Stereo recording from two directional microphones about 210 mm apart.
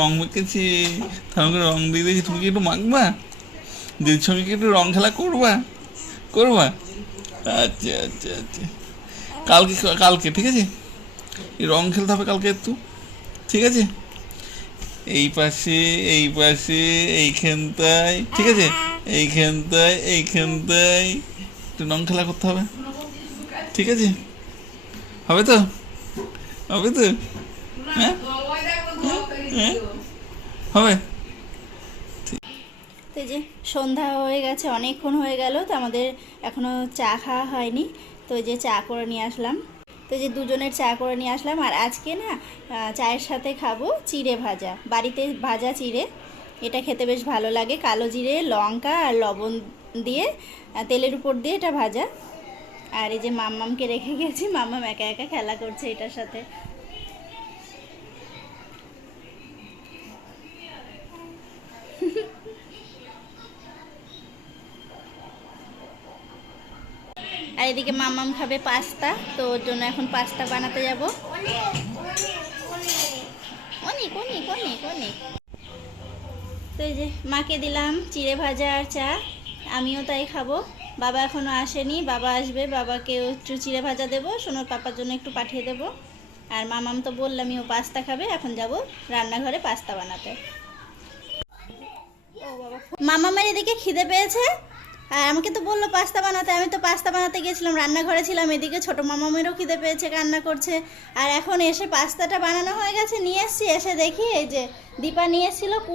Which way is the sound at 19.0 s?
40° right (ahead or behind).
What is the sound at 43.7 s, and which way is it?
A woman's voice, 20° left (ahead or behind).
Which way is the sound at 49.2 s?
25° left (ahead or behind).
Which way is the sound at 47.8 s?
20° left (ahead or behind).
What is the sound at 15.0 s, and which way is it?
Speech, 40° right (ahead or behind).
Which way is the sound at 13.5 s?
40° right (ahead or behind).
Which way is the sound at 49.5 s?
5° right (ahead or behind).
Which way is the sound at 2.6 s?
10° right (ahead or behind).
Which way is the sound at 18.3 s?
15° left (ahead or behind).